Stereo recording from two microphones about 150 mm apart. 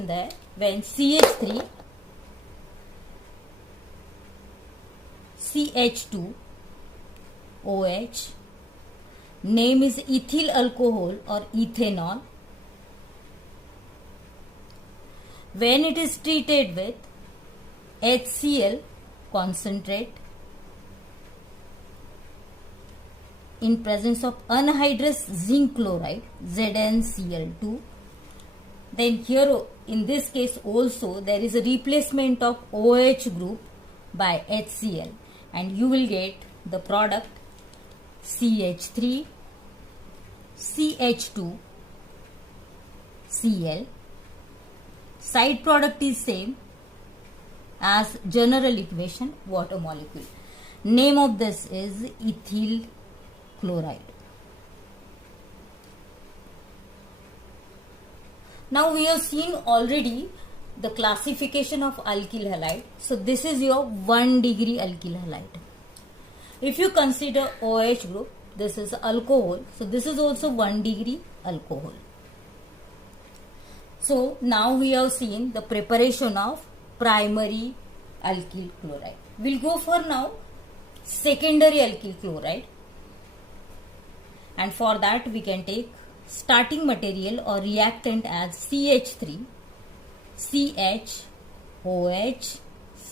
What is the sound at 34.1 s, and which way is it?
A woman's voice, 30° left (ahead or behind).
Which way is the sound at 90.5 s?
30° left (ahead or behind).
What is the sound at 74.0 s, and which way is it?
A woman's voice, 30° left (ahead or behind).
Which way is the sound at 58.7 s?
30° left (ahead or behind).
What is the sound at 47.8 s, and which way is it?
A woman's voice, 25° left (ahead or behind).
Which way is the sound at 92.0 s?
30° left (ahead or behind).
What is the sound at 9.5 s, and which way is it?
A woman's voice, 30° left (ahead or behind).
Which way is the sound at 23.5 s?
25° left (ahead or behind).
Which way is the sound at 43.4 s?
25° left (ahead or behind).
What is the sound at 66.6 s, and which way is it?
A woman's voice, 35° left (ahead or behind).